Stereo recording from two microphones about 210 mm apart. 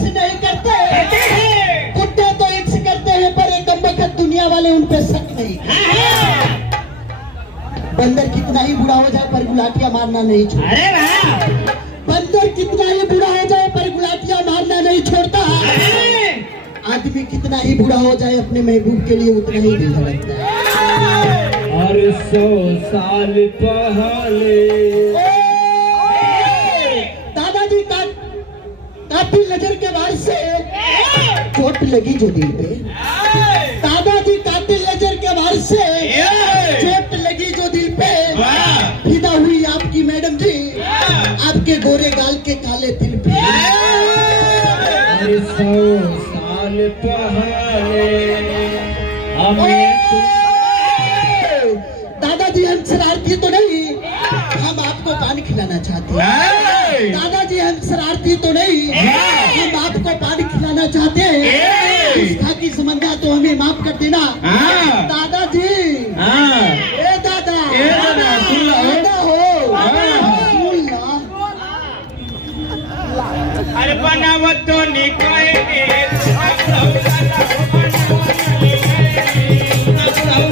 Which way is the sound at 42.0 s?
75° left (ahead or behind).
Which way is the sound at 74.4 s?
70° left (ahead or behind).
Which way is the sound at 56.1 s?
75° left (ahead or behind).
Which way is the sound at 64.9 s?
75° left (ahead or behind).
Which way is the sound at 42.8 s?
75° left (ahead or behind).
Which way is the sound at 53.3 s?
80° left.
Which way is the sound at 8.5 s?
40° left (ahead or behind).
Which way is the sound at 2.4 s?
70° left (ahead or behind).